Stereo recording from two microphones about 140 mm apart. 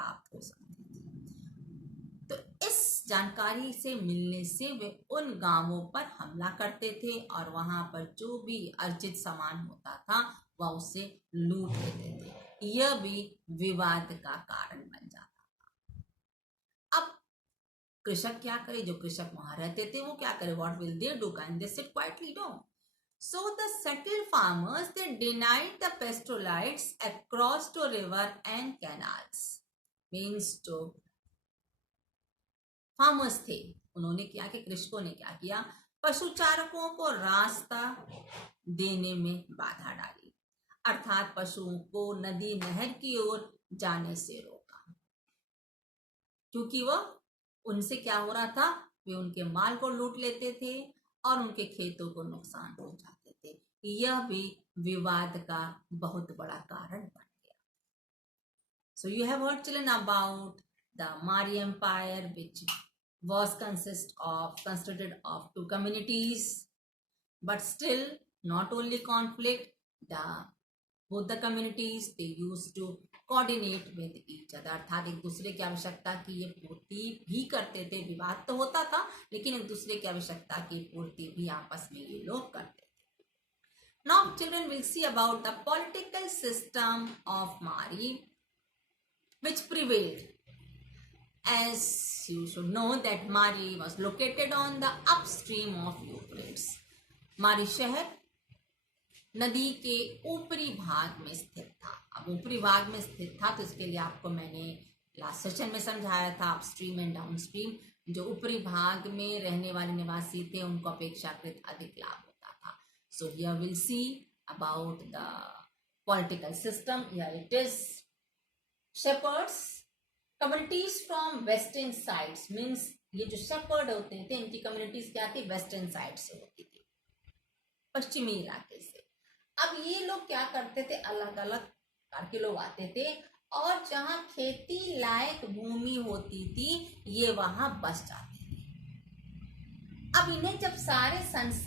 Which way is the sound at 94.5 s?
25° right (ahead or behind).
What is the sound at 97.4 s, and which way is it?
Speech, 25° right (ahead or behind).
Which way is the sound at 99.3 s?
25° right (ahead or behind).